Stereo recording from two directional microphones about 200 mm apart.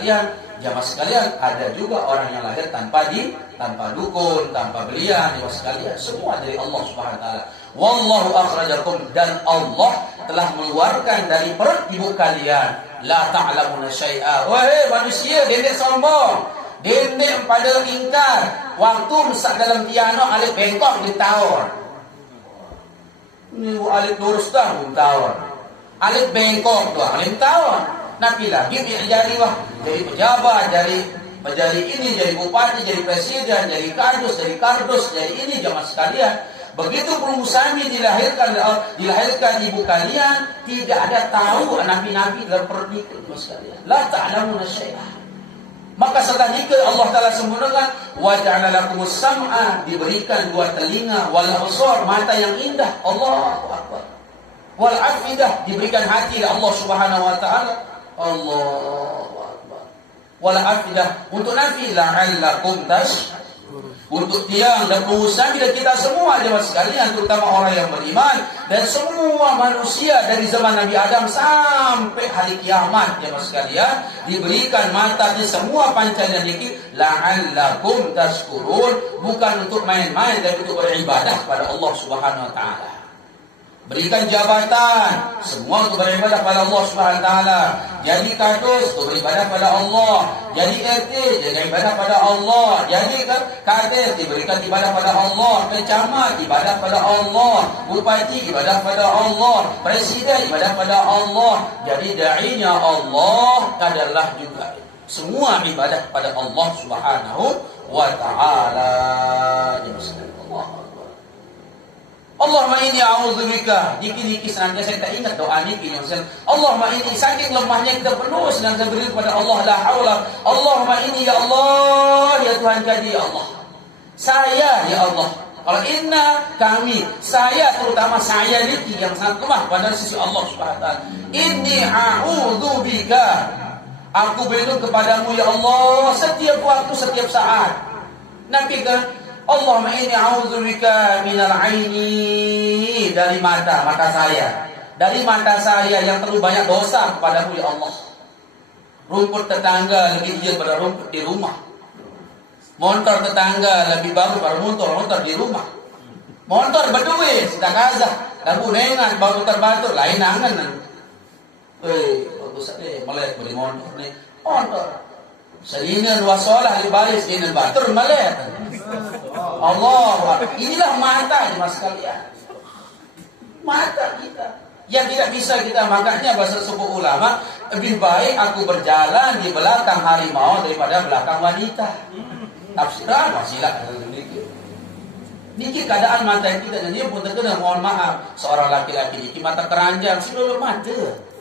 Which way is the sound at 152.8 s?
25° right (ahead or behind).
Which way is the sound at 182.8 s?
25° right (ahead or behind).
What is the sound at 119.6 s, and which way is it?
A woman's voice, 25° right (ahead or behind).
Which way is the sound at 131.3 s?
25° right (ahead or behind).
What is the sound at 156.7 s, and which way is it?
Speech, 25° right (ahead or behind).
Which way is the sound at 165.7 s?
25° right (ahead or behind).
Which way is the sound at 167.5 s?
25° right (ahead or behind).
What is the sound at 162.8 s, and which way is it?
Speech, 25° right (ahead or behind).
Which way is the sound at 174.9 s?
25° right (ahead or behind).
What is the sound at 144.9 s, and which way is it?
Speech, 25° right (ahead or behind).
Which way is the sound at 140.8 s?
25° right (ahead or behind).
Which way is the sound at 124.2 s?
25° right (ahead or behind).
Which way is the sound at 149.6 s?
25° right (ahead or behind).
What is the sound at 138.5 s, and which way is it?
A woman's voice, 25° right (ahead or behind).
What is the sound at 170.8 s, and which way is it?
A man's voice, 25° right (ahead or behind).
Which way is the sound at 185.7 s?
25° right (ahead or behind).